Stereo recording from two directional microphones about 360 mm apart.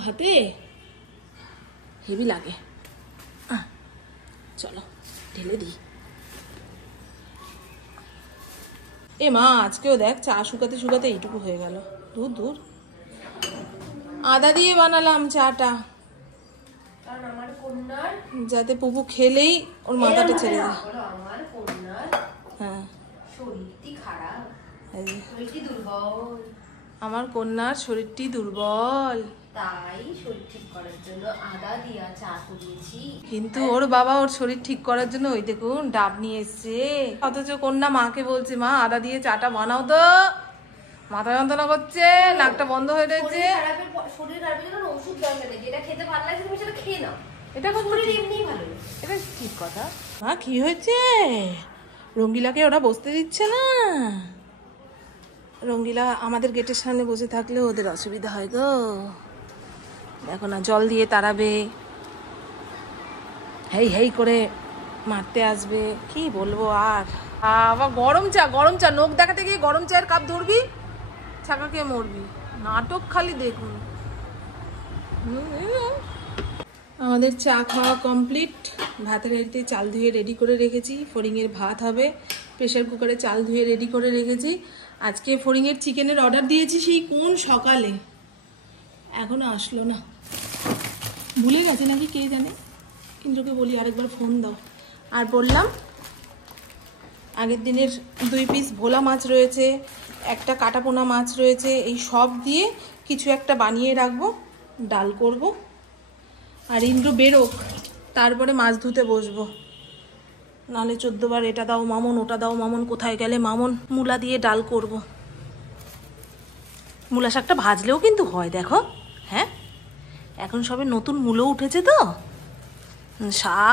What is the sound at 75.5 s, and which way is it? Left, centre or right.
A woman's voice, centre.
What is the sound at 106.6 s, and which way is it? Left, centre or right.
A woman's voice, centre.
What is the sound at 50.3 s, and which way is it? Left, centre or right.
Speech, centre.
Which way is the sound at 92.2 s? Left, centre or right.
Centre.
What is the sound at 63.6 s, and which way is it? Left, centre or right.
A woman's voice, centre.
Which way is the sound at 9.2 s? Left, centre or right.
Right.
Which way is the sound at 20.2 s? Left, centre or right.
Right.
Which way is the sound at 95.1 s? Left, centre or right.
Centre.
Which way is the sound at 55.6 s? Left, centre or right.
Centre.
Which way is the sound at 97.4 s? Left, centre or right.
Centre.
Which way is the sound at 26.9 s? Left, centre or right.
Centre.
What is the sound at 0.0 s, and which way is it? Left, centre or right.
A woman's voice, centre.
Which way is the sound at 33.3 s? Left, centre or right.
Centre.